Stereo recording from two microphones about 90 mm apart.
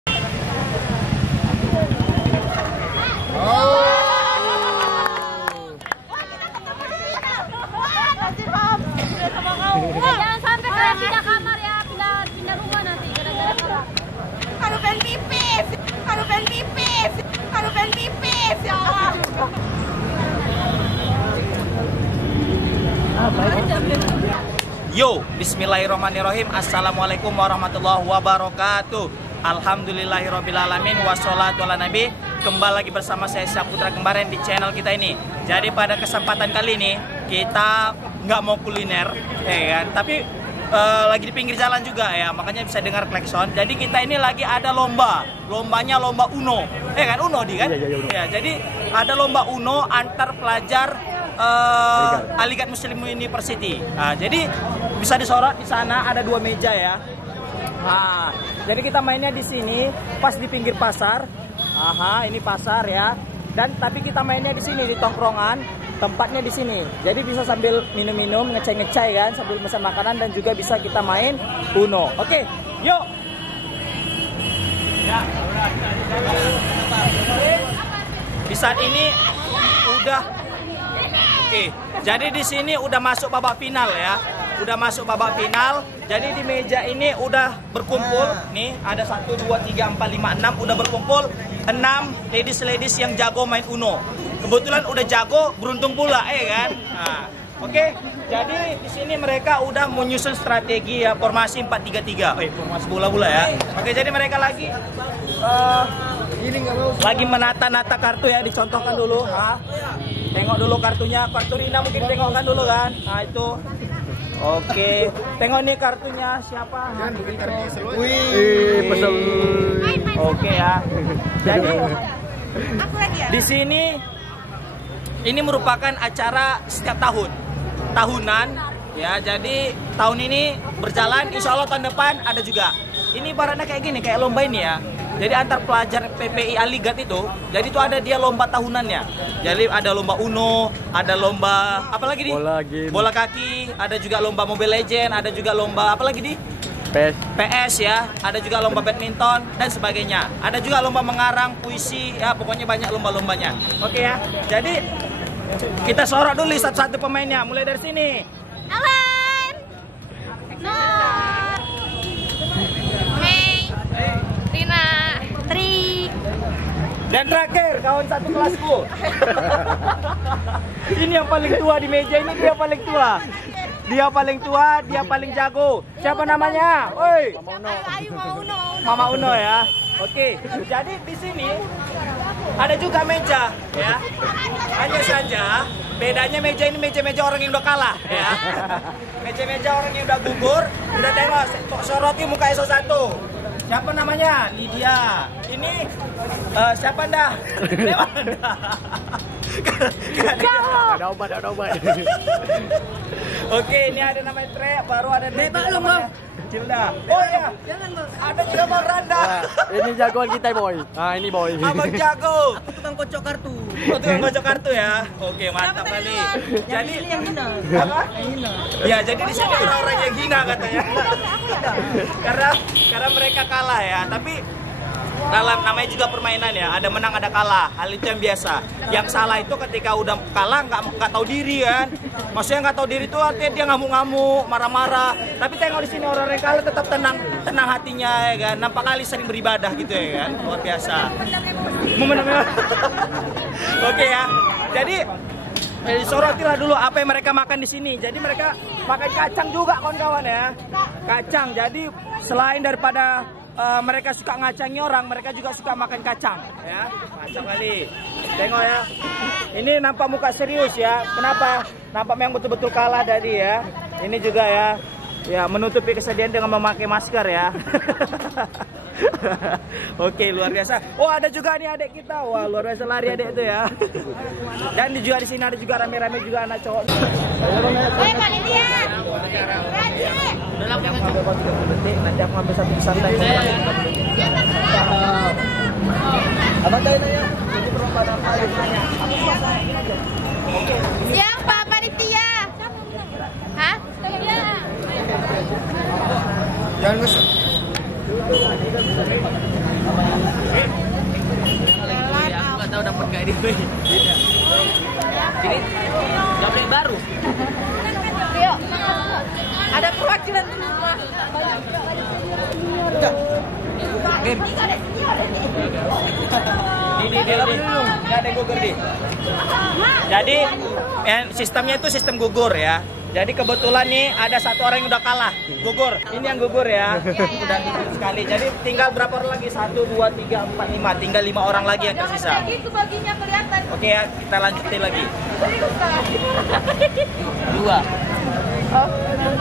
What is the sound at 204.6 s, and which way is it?
Speech, 25° right (ahead or behind).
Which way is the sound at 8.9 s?
20° right (ahead or behind).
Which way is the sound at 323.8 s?
10° left (ahead or behind).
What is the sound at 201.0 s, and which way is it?
A man's voice, 10° right (ahead or behind).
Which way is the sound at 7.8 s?
25° left (ahead or behind).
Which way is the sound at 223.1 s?
20° right (ahead or behind).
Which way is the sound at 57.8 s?
35° left (ahead or behind).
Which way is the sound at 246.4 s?
15° right (ahead or behind).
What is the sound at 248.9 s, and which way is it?
Speech, 20° right (ahead or behind).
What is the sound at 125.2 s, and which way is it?
Speech, centre (ahead or behind).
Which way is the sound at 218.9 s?
5° right (ahead or behind).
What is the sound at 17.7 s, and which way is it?
Speech, 15° left (ahead or behind).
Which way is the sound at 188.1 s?
20° right (ahead or behind).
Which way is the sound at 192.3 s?
10° left (ahead or behind).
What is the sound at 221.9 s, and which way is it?
A man's voice, 20° right (ahead or behind).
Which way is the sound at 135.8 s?
Centre (ahead or behind).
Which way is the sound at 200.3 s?
25° right (ahead or behind).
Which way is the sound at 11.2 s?
25° right (ahead or behind).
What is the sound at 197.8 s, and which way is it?
Speech, 20° left (ahead or behind).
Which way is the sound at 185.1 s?
20° right (ahead or behind).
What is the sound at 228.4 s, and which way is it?
A man's voice, 20° right (ahead or behind).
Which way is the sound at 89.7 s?
15° left (ahead or behind).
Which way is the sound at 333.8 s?
20° left (ahead or behind).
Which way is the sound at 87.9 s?
20° right (ahead or behind).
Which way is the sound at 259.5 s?
25° right (ahead or behind).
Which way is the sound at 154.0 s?
15° right (ahead or behind).